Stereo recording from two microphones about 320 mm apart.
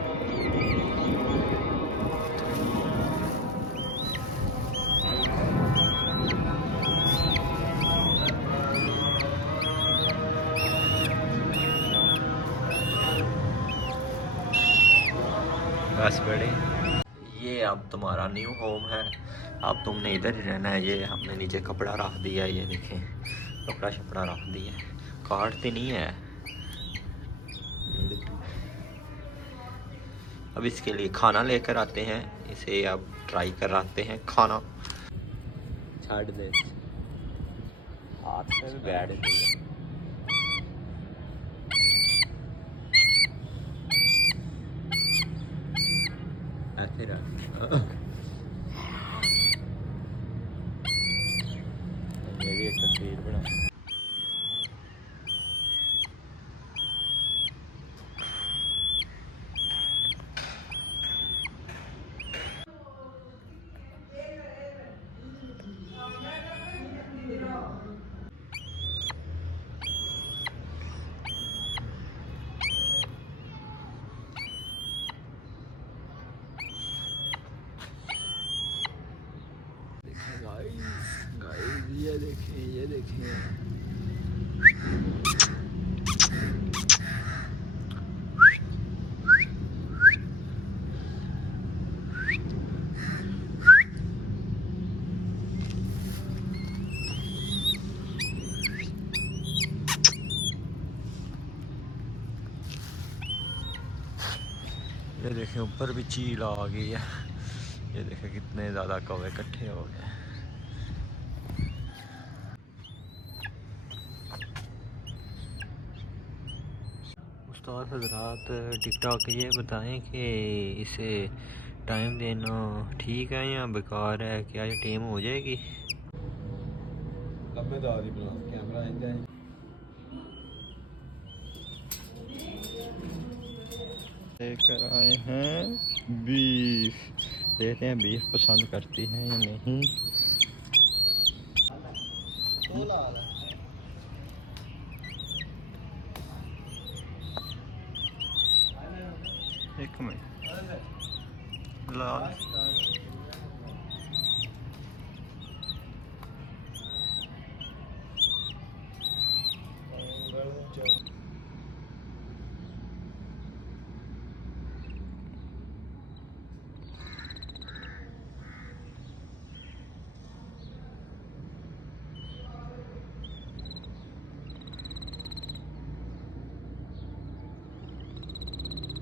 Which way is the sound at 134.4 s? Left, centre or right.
Centre.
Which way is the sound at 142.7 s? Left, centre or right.
Right.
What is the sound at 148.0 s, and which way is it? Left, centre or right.
Bird, centre.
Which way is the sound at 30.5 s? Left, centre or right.
Centre.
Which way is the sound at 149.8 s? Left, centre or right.
Centre.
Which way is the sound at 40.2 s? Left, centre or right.
Centre.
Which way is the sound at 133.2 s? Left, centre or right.
Centre.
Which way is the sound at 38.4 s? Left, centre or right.
Centre.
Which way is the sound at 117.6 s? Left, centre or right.
Centre.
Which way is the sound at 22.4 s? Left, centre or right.
Centre.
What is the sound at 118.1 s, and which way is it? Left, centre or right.
Mantra, centre.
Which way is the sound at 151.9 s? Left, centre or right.
Centre.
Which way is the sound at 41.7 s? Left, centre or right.
Centre.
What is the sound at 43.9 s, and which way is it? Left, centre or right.
Squawk, centre.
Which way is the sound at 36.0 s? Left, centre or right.
Centre.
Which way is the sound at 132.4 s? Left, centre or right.
Centre.